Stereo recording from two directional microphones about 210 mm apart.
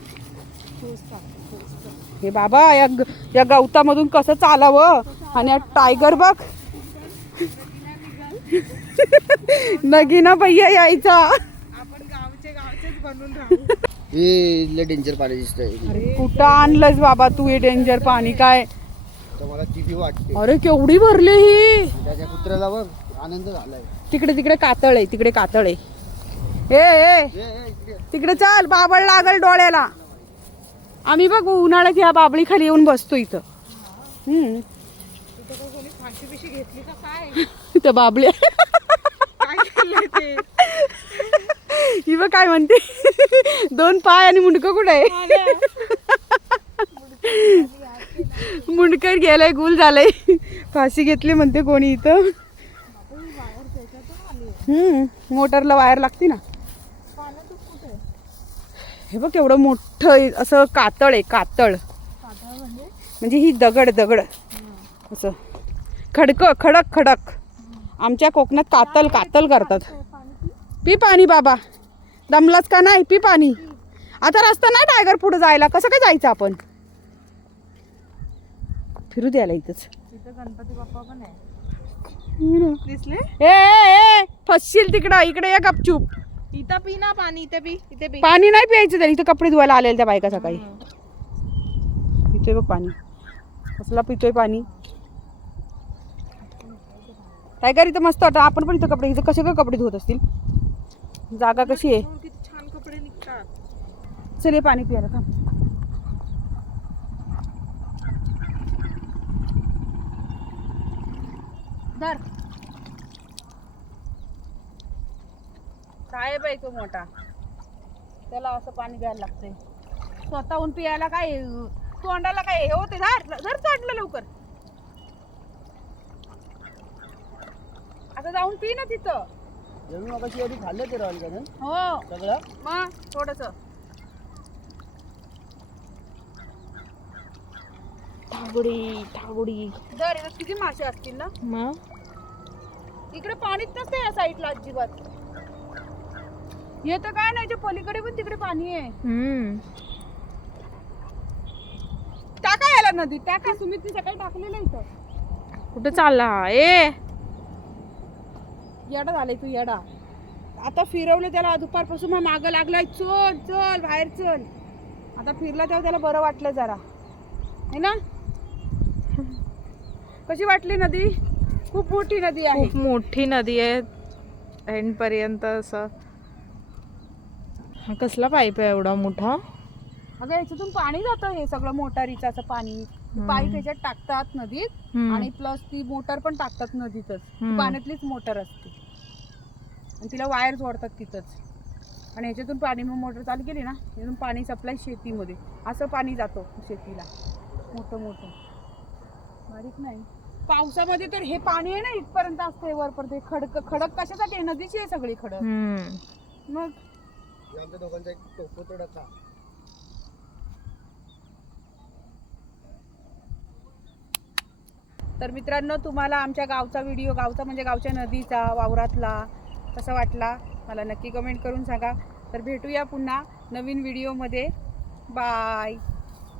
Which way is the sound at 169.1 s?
Centre (ahead or behind).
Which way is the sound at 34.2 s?
30° left (ahead or behind).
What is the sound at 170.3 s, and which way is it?
A woman's voice, 5° left (ahead or behind).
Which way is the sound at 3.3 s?
10° left (ahead or behind).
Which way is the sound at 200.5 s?
45° right (ahead or behind).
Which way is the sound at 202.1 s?
10° left (ahead or behind).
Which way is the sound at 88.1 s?
Centre (ahead or behind).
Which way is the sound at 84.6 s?
15° left (ahead or behind).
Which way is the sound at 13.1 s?
55° left (ahead or behind).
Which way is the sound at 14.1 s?
45° right (ahead or behind).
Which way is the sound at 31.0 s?
25° left (ahead or behind).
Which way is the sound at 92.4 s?
15° left (ahead or behind).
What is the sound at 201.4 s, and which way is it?
Speech, 15° right (ahead or behind).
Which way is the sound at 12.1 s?
55° left (ahead or behind).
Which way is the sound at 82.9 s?
50° left (ahead or behind).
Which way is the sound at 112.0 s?
5° left (ahead or behind).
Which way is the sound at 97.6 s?
10° left (ahead or behind).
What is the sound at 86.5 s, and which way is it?
Speech, 55° right (ahead or behind).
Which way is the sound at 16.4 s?
10° left (ahead or behind).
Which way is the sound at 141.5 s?
25° left (ahead or behind).